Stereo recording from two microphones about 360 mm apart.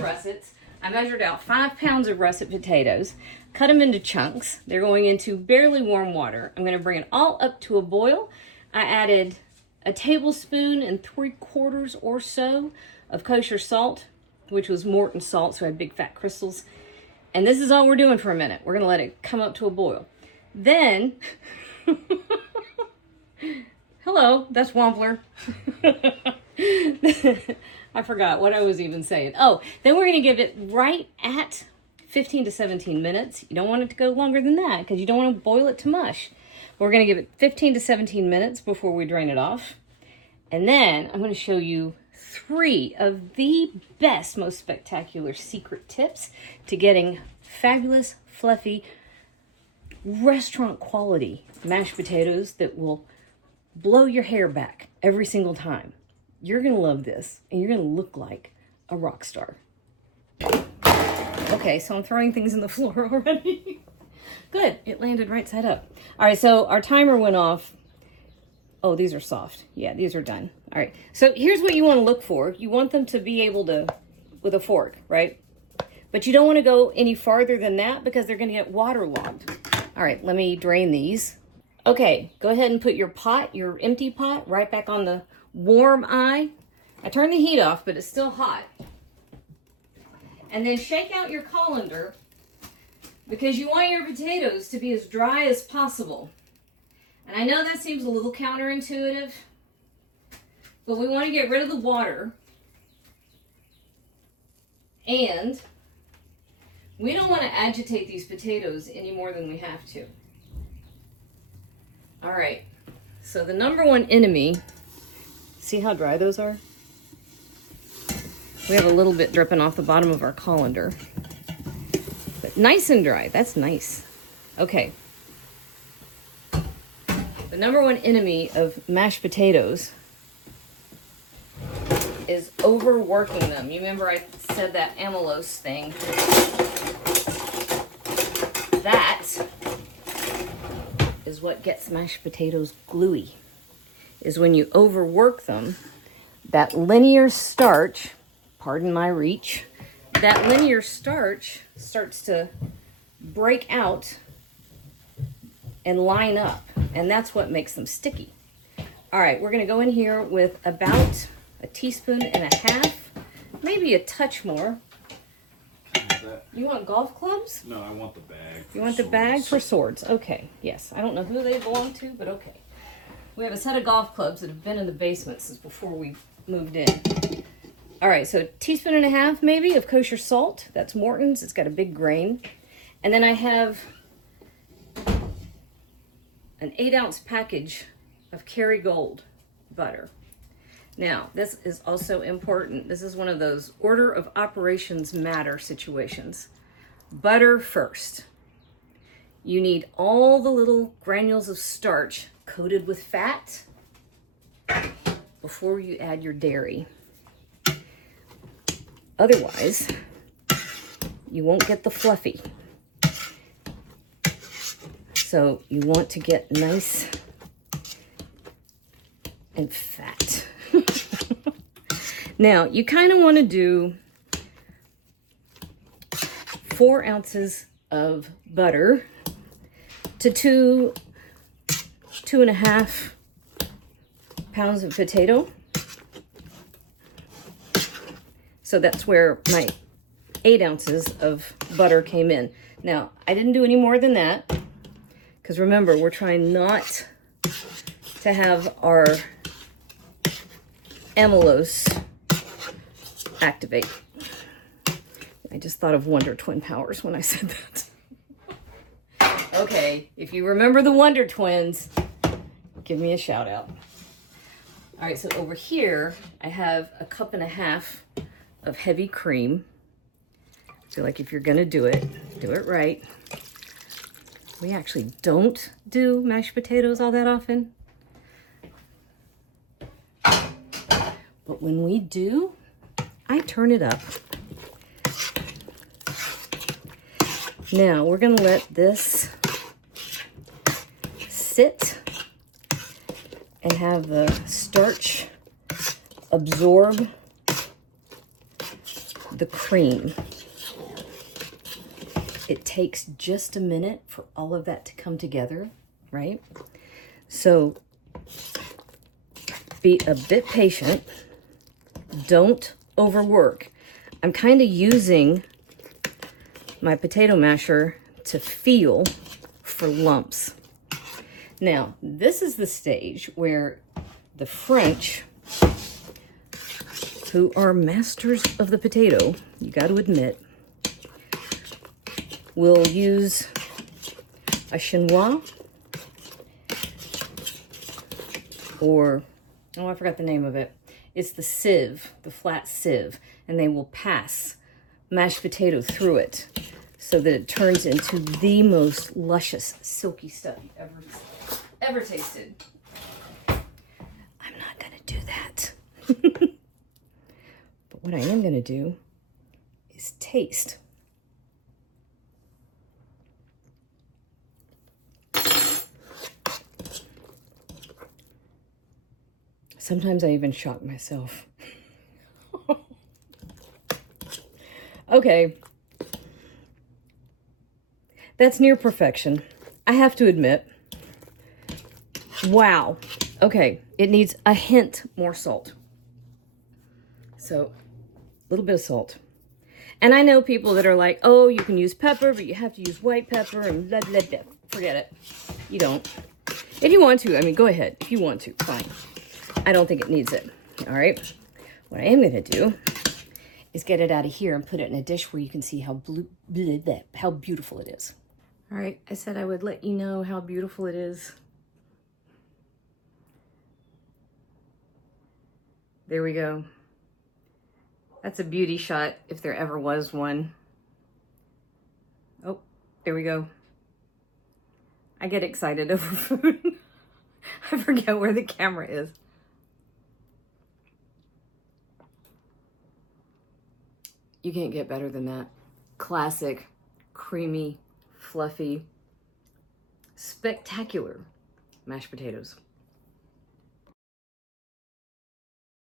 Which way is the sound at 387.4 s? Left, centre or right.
Right.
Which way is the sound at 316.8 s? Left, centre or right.
Right.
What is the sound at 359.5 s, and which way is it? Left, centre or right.
Whispering, right.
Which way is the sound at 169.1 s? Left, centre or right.
Right.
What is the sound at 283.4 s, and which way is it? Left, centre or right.
Speech, right.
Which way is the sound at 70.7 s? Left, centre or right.
Centre.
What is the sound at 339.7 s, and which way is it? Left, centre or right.
Speech, right.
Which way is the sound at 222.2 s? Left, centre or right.
Right.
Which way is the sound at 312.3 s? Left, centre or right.
Right.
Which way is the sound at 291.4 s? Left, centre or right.
Right.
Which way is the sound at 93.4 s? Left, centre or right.
Right.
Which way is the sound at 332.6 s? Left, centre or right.
Right.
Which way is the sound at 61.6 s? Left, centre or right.
Centre.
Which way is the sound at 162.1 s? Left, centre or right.
Right.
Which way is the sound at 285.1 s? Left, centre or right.
Centre.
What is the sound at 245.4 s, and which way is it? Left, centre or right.
Speech, right.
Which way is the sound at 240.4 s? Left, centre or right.
Right.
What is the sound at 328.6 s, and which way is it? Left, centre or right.
Speech, right.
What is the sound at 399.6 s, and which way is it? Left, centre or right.
Speech, right.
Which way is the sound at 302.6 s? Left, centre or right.
Right.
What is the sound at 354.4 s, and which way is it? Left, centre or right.
Whispering, centre.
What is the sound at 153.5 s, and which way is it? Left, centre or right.
Speech, centre.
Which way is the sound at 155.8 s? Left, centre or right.
Centre.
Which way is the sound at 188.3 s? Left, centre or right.
Right.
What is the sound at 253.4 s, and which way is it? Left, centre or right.
Speech, right.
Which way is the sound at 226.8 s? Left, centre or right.
Right.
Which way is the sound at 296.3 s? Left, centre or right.
Centre.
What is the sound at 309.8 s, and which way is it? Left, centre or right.
Speech, right.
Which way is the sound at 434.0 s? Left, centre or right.
Centre.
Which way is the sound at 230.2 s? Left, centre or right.
Right.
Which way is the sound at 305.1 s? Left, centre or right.
Right.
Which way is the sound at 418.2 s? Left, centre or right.
Centre.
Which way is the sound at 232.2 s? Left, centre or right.
Right.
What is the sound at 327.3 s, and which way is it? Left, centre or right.
Speech, right.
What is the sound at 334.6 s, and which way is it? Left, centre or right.
Speech, right.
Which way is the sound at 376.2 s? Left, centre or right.
Centre.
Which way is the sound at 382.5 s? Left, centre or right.
Right.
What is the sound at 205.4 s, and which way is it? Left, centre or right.
Speech, right.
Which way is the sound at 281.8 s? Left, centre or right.
Centre.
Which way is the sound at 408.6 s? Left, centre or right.
Centre.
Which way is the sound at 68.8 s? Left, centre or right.
Centre.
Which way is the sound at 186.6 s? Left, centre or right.
Right.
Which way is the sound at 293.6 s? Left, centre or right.
Right.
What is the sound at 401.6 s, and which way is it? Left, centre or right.
Speech, right.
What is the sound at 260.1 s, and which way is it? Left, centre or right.
Speech, right.